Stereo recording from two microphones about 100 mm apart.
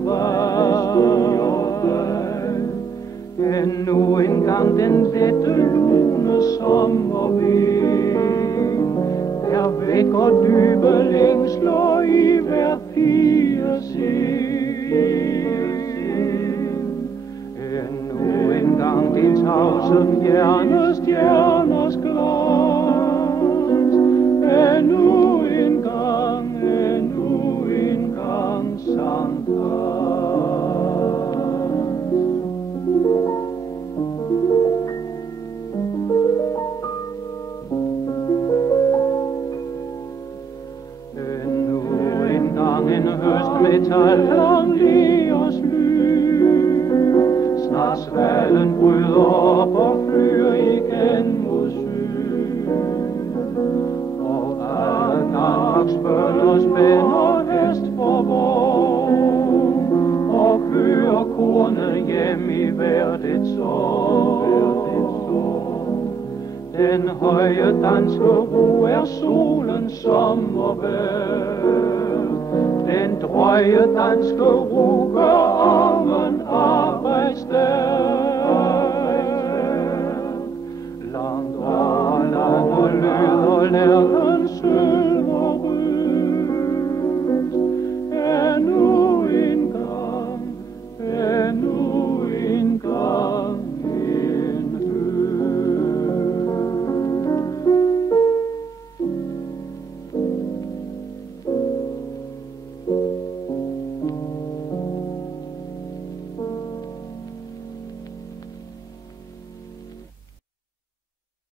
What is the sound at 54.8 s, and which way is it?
Music, 35° left (ahead or behind).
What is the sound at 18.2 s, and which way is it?
Music, 35° left (ahead or behind).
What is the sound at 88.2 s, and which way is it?
Music, 35° left (ahead or behind).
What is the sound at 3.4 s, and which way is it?
Music, 35° left (ahead or behind).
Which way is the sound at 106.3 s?
40° left (ahead or behind).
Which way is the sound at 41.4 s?
35° left (ahead or behind).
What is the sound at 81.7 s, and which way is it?
Music, 35° left (ahead or behind).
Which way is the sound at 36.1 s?
35° left (ahead or behind).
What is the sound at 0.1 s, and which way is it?
Music, 35° left (ahead or behind).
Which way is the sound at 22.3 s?
35° left (ahead or behind).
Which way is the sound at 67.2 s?
35° left (ahead or behind).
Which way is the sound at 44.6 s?
35° left (ahead or behind).